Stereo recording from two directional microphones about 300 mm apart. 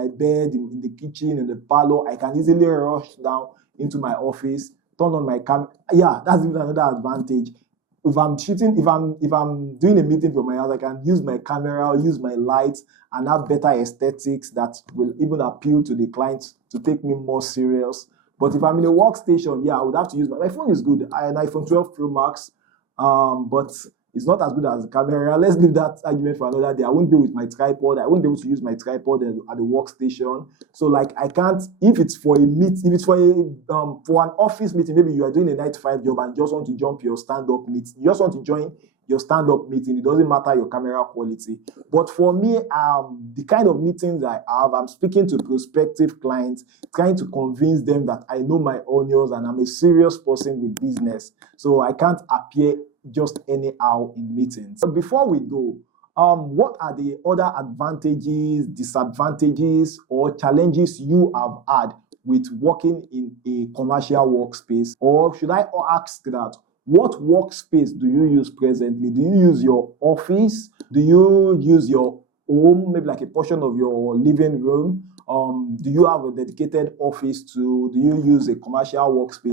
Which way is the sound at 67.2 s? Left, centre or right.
Right.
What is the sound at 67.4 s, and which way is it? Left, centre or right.
Speech, centre.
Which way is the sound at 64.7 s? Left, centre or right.
Centre.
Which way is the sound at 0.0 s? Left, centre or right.
Centre.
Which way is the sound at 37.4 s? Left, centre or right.
Centre.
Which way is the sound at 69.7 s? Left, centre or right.
Right.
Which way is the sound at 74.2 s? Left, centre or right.
Centre.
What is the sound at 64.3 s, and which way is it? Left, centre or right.
Speech, centre.